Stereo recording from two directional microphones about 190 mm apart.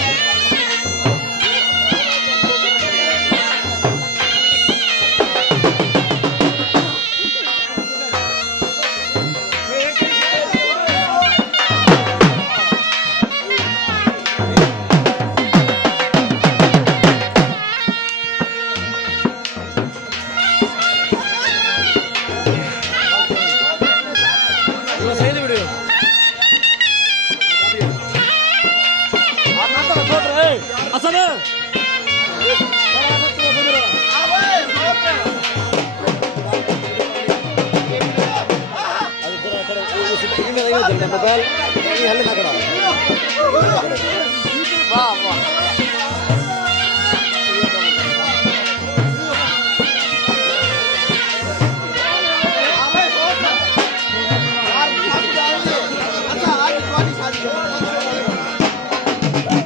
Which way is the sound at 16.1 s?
10° right (ahead or behind).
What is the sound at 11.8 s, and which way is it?
Music, 5° right (ahead or behind).